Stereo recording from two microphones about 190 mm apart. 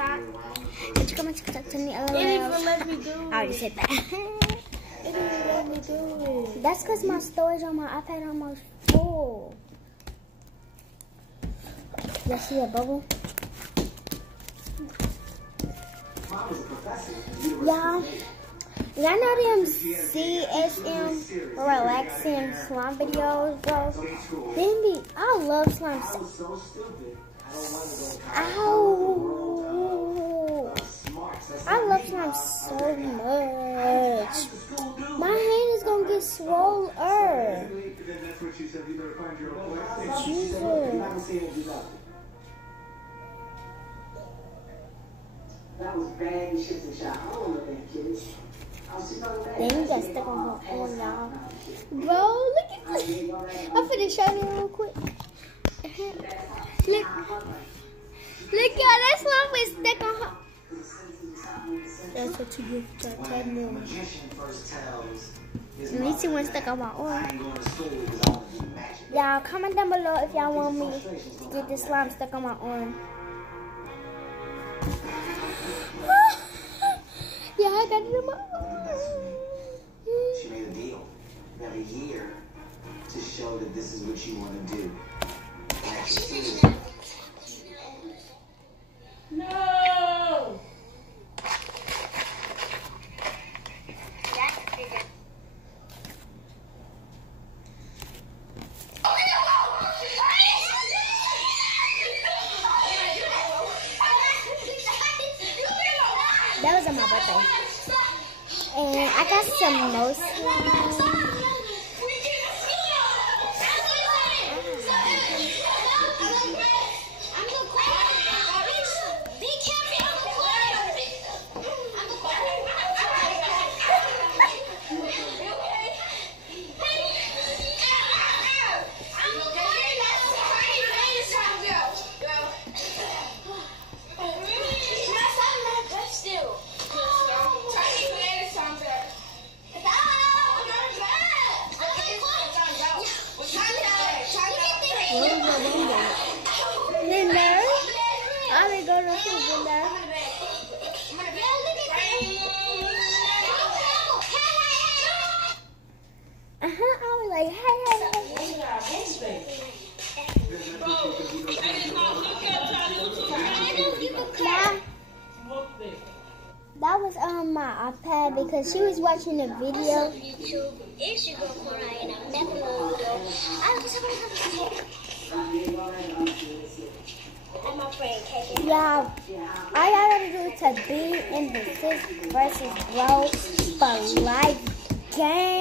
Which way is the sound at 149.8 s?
30° right (ahead or behind).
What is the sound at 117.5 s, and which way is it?
Children playing, 30° right (ahead or behind).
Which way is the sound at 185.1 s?
10° right (ahead or behind).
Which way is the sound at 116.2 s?
30° right (ahead or behind).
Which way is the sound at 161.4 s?
30° right (ahead or behind).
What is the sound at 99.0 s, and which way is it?
Music, 50° right (ahead or behind).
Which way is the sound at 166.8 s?
10° left (ahead or behind).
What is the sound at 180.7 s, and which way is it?
Speech, 35° right (ahead or behind).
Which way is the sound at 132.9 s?
35° right (ahead or behind).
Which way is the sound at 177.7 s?
35° right (ahead or behind).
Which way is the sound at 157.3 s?
10° right (ahead or behind).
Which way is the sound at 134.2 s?
35° right (ahead or behind).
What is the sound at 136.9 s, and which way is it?
Music, 35° right (ahead or behind).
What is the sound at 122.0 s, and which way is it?
Music, 35° right (ahead or behind).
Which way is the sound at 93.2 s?
50° right (ahead or behind).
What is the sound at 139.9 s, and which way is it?
Children playing, 35° right (ahead or behind).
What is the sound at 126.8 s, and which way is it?
Music, 35° right (ahead or behind).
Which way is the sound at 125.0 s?
35° right (ahead or behind).